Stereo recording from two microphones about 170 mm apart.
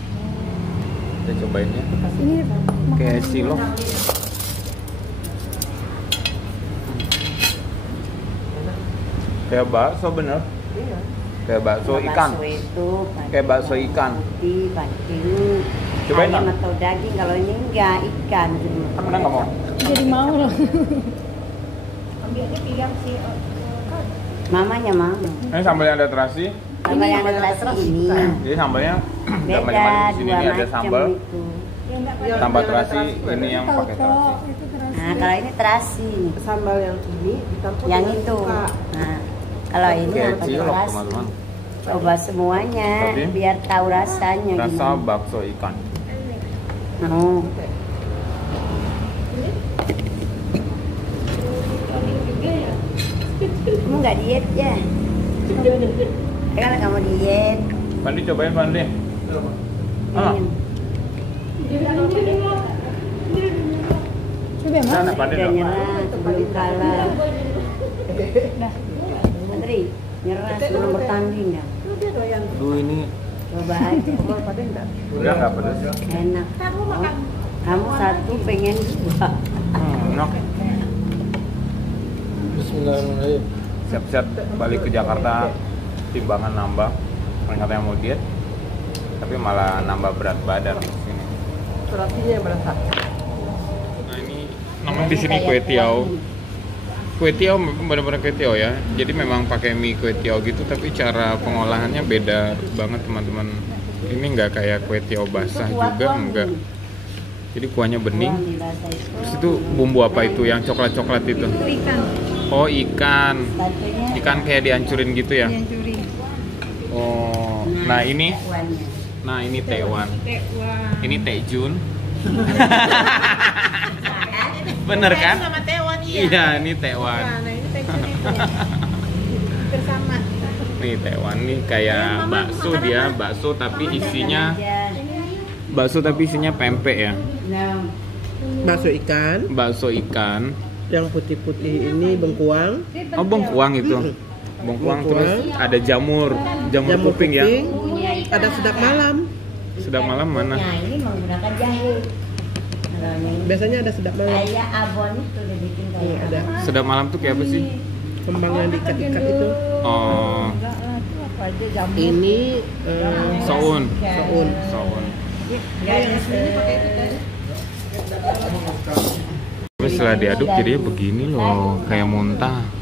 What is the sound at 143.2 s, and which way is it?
Speech, 20° right (ahead or behind).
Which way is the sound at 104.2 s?
Centre (ahead or behind).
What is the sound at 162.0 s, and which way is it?
Speech, 55° right (ahead or behind).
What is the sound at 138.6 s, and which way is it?
A woman's voice, 55° right (ahead or behind).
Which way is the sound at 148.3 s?
55° right (ahead or behind).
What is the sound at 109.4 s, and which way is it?
Speech, 5° left (ahead or behind).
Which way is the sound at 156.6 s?
25° right (ahead or behind).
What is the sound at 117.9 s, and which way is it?
Speech, 10° right (ahead or behind).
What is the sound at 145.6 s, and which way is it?
Speech, 15° right (ahead or behind).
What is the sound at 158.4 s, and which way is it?
Speech, 50° right (ahead or behind).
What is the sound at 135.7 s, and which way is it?
Speech, 15° right (ahead or behind).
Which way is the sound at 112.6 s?
5° left (ahead or behind).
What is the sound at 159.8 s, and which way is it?
Speech, 25° right (ahead or behind).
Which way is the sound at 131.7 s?
Centre (ahead or behind).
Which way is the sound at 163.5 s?
30° right (ahead or behind).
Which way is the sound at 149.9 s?
20° right (ahead or behind).